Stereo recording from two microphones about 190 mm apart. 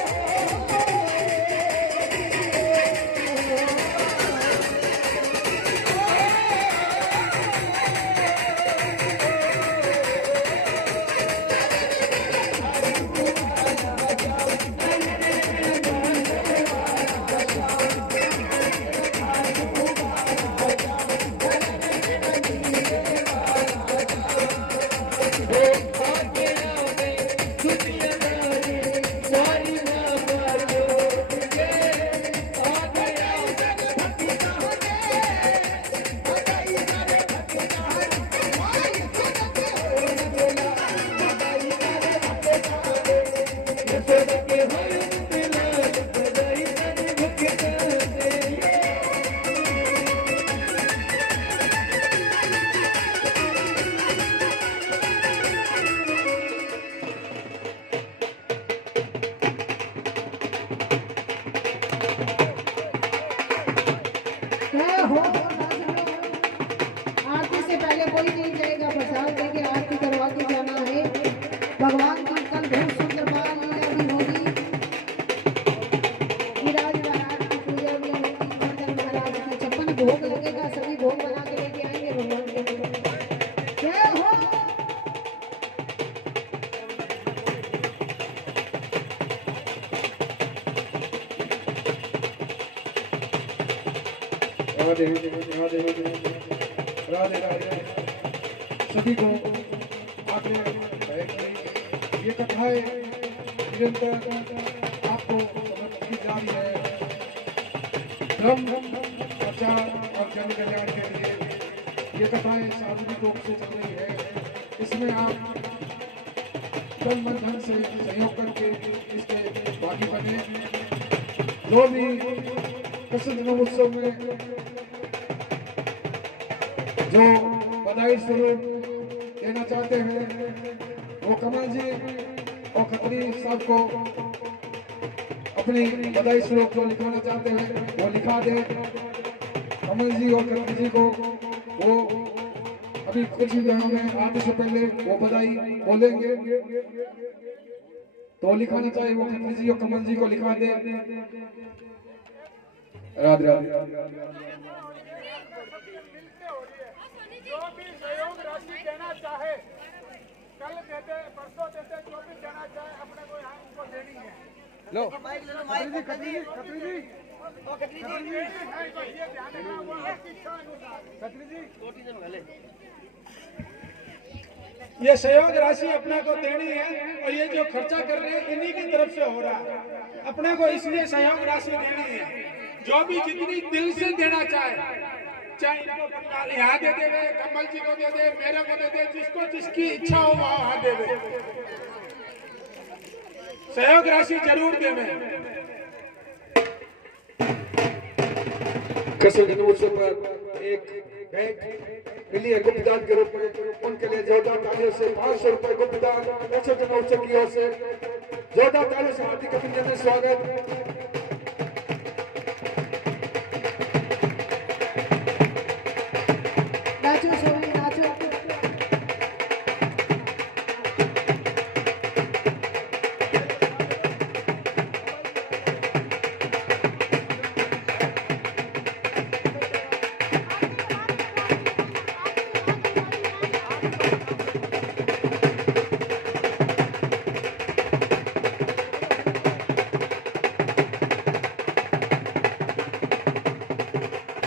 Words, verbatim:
आरती से पहले कोई नहीं जाएगा, प्रसाद लेके आरती करवा के जाना है। भगवान की कल बहुत सुंदर बाल लीला भी होगी, गिरिराज महाराज की पूजा भी होगी, मदन महाराज की छप्पन भोग लगेगा, सभी भोग बना के लेके आएंगे भगवान के लिए। जय हो। राधे राधे राधे राधे सभी को आगे ये कथाएं निरंतर आपको समर्पित की जा रही है धर्म प्रचार और जन कल्याण के लिए। ये कथाएं सार्वजनिक रूप से चल रही है, इसमें आप तन मन धन से सहयोग करके इसके भागी बने। जो भी कृष्ण जन्मोत्सव में जो बधाई स्वरूप देना चाहते हैं वो कमल जी और खत्री साहब को अपनी बधाई स्वरूप जो लिखवाना चाहते हैं वो लिखा दे। कमल जी और खत्री जी को वो अभी कुछ ही दिनों में आने से पहले वो बधाई बोलेंगे, तो लिखाना चाहिए वो खत्री जी और कमल जी को लिखा दे। राधे राधे। जो भी सहयोग राशि देना चाहे, कल देते परसों देते, जो भी देना चाहे अपने को यहाँ उनको देनी है। लो खत्री जी खत्री जी खत्री जी ओ खत्री जी ये ध्यान रखना वो आपकी इच्छा अनुसार। खत्री जी छोटी से पहले ये सहयोग राशि अपने को देनी है और ये जो खर्चा कर रहे हैं इन्हीं की तरफ से हो रहा है। अपने को इसलिए सहयोग राशि देनी है। जो भी जितनी दिल से देना चाहे, चाहे इनको यहाँ दे दे, कमल जी को दे दे, मेरे को दे दे, जिसको जिसकी इच्छा हो वहाँ दे दे, सहयोग राशि जरूर देवे। कृष्ण जन्मोत्सव पर एक भेंट मिली है गुप्त दान के रूप में, उनके लिए जोरदार तालियों से पाँच सौ रुपए गुप्त दान कृष्ण जन्मोत्सव की ओर से जोरदार तालियों से हार्दिक अभिनंदन स्वागत।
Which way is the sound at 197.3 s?
40° right (ahead or behind).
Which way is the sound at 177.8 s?
40° left (ahead or behind).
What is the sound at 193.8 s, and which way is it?
A man's voice, 40° left (ahead or behind).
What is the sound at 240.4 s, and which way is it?
Music, 50° right (ahead or behind).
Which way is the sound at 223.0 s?
45° right (ahead or behind).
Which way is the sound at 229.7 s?
45° right (ahead or behind).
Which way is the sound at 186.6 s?
45° left (ahead or behind).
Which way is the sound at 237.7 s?
45° right (ahead or behind).